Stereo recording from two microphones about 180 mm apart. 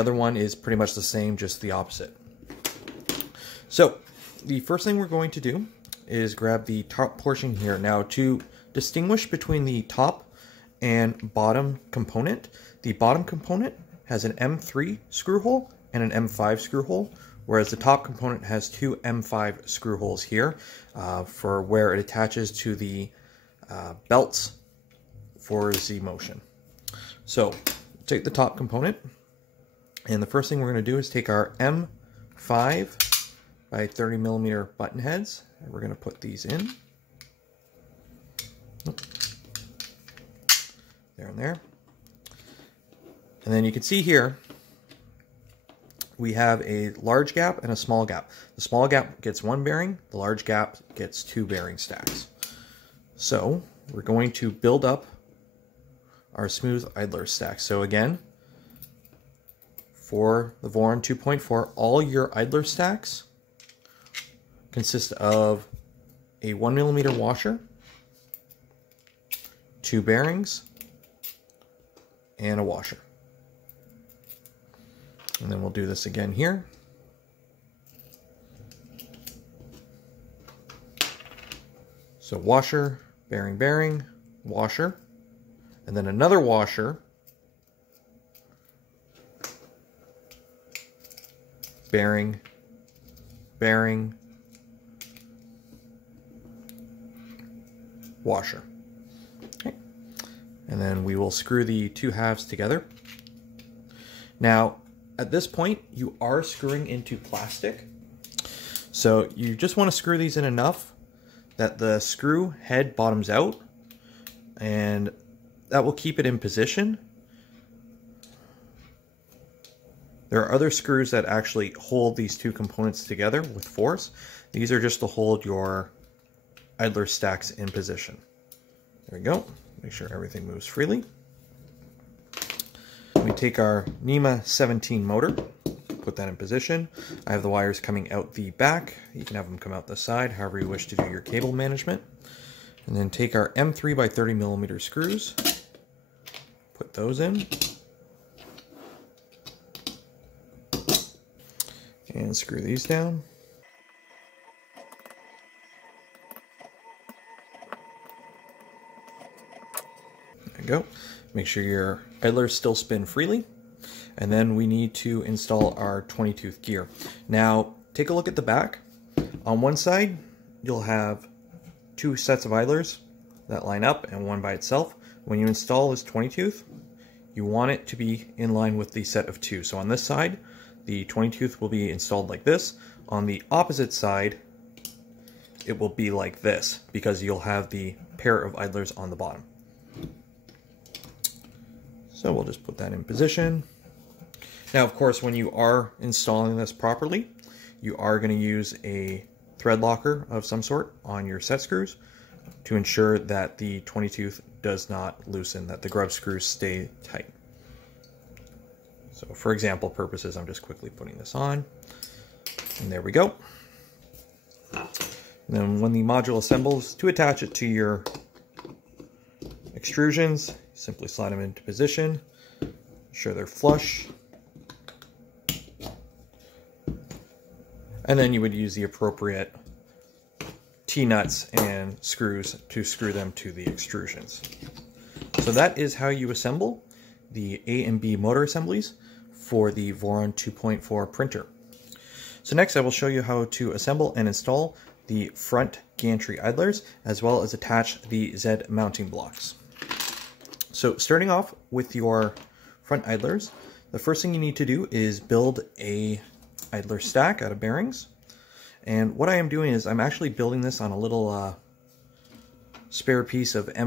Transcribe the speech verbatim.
The other one is pretty much the same, just the opposite. So the first thing we're going to do is grab the top portion here. Now, to distinguish between the top and bottom component, the bottom component has an M three screw hole and an M five screw hole, whereas the top component has two M five screw holes here uh, for where it attaches to the uh, belts for Z motion. So take the top component, and the first thing we're going to do is take our M five by thirty millimeter button heads, and we're going to put these in. There and there. And then you can see here we have a large gap and a small gap. The small gap gets one bearing, the large gap gets two bearing stacks. So we're going to build up our smooth idler stack. So again, for the Voron two point four, all your idler stacks consist of a one millimeter washer, two bearings, and a washer. And then we'll do this again here. So washer, bearing, bearing, washer, and then another washer, bearing, bearing, washer. Okay. And then we will screw the two halves together. Now, at this point, you are screwing into plastic. So you just want to screw these in enough that the screw head bottoms out, and that will keep it in position. There are other screws that actually hold these two components together with force. These are just to hold your idler stacks in position. There we go. Make sure everything moves freely. We take our NEMA seventeen motor, put that in position. I have the wires coming out the back. You can have them come out the side, however you wish to do your cable management. And then take our M three by thirty millimeter screws, put those in, and screw these down. There you go. Make sure your idlers still spin freely. And then we need to install our twenty tooth gear. Now, take a look at the back. On one side, you'll have two sets of idlers that line up and one by itself. When you install this twenty tooth, you want it to be in line with the set of two. So on this side, the twenty tooth will be installed like this. On the opposite side, it will be like this, because you'll have the pair of idlers on the bottom. So we'll just put that in position. Now, of course, when you are installing this properly, you are going to use a thread locker of some sort on your set screws to ensure that the twenty tooth does not loosen, that the grub screws stay tight. So for example purposes, I'm just quickly putting this on, and there we go. And then when the module assembles, to attach it to your extrusions, simply slide them into position, ensure they're flush, and then you would use the appropriate T-nuts and screws to screw them to the extrusions. So that is how you assemble the A and B motor assemblies for the Voron two point four printer. So next I will show you how to assemble and install the front gantry idlers, as well as attach the Z mounting blocks. So starting off with your front idlers, the first thing you need to do is build a idler stack out of bearings. And what I am doing is I'm actually building this on a little uh, spare piece of M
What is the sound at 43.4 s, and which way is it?
Speech, 25° left (ahead or behind).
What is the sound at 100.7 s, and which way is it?
Speech, 25° left (ahead or behind).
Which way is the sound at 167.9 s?
30° left (ahead or behind).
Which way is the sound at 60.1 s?
25° left (ahead or behind).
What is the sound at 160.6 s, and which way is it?
Speech, 25° left (ahead or behind).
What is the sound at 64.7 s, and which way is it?
Speech, 25° left (ahead or behind).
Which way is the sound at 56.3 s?
25° left (ahead or behind).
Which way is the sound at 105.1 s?
30° left (ahead or behind).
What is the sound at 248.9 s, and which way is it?
Speech, 30° left (ahead or behind).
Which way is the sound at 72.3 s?
25° left (ahead or behind).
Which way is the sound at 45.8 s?
20° left (ahead or behind).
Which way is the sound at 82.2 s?
25° left (ahead or behind).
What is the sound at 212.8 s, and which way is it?
Speech, 20° left (ahead or behind).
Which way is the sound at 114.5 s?
10° left (ahead or behind).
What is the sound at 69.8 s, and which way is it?
Speech, 20° left (ahead or behind).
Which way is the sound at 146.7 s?
40° left (ahead or behind).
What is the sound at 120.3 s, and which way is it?
Speech, 15° left (ahead or behind).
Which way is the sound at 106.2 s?
50° left (ahead or behind).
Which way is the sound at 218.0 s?
Centre (ahead or behind).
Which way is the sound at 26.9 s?
30° left (ahead or behind).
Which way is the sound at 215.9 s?
15° left (ahead or behind).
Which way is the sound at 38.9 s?
15° left (ahead or behind).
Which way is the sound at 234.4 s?
Centre (ahead or behind).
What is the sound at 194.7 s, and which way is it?
Speech, 60° left (ahead or behind).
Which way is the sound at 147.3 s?
15° left (ahead or behind).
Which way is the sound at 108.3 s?
40° left (ahead or behind).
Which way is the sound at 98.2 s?
20° left (ahead or behind).